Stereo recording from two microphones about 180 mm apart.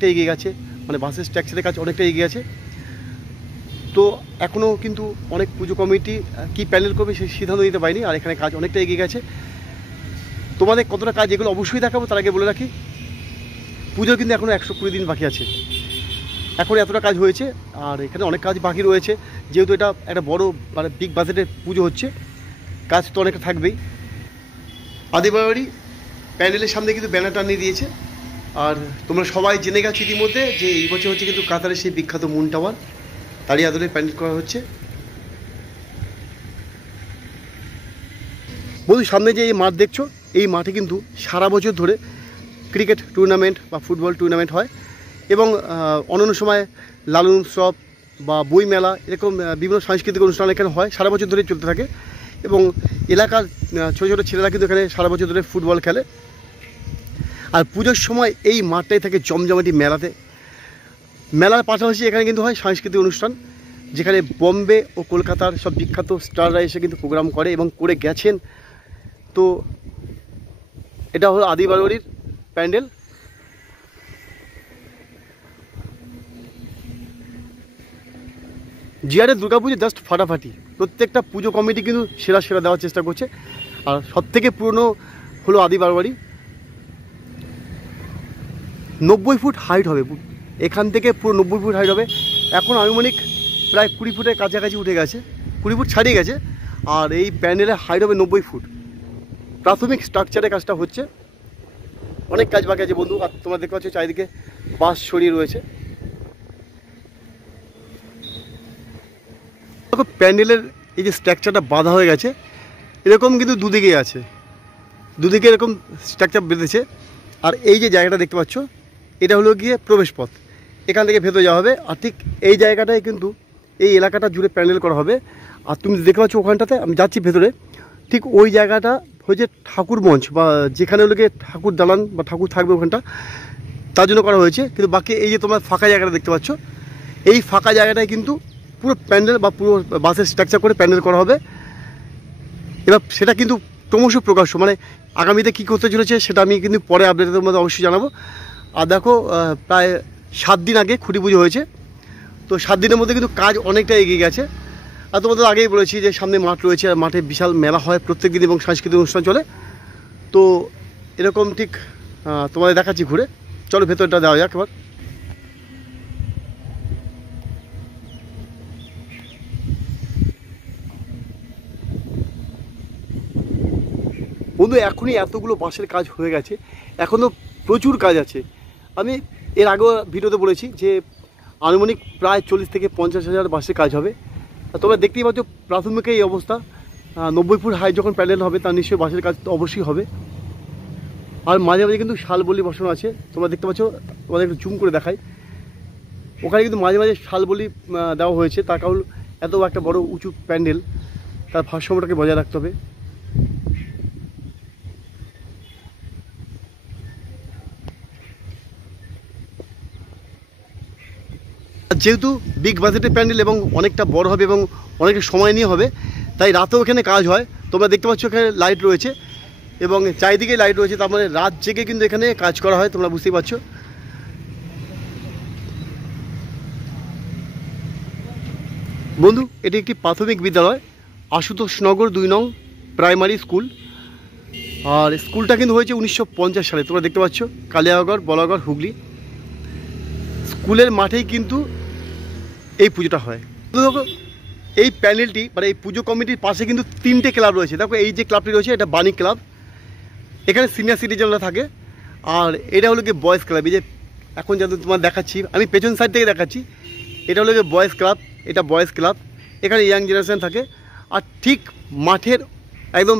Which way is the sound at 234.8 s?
5° left (ahead or behind).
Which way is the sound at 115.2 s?
10° left (ahead or behind).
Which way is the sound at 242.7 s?
5° left (ahead or behind).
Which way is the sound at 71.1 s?
Centre (ahead or behind).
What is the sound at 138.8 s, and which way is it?
Speech, 20° left (ahead or behind).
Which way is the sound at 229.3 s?
5° left (ahead or behind).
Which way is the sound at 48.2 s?
Centre (ahead or behind).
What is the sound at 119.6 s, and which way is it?
Speech, 15° left (ahead or behind).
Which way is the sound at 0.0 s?
5° left (ahead or behind).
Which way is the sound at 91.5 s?
10° right (ahead or behind).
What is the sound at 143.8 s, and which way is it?
Speech, 10° left (ahead or behind).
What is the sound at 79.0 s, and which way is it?
Speech, 5° left (ahead or behind).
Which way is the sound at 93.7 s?
5° left (ahead or behind).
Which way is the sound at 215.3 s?
Centre (ahead or behind).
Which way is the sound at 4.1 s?
5° left (ahead or behind).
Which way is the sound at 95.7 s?
5° left (ahead or behind).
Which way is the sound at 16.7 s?
5° left (ahead or behind).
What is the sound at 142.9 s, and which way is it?
Speech, 15° left (ahead or behind).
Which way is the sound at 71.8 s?
Centre (ahead or behind).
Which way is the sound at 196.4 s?
Centre (ahead or behind).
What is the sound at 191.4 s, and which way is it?
Speech, 5° left (ahead or behind).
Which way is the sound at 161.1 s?
5° left (ahead or behind).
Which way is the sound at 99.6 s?
5° left (ahead or behind).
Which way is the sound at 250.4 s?
5° left (ahead or behind).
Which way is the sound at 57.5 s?
Centre (ahead or behind).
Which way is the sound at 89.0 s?
10° left (ahead or behind).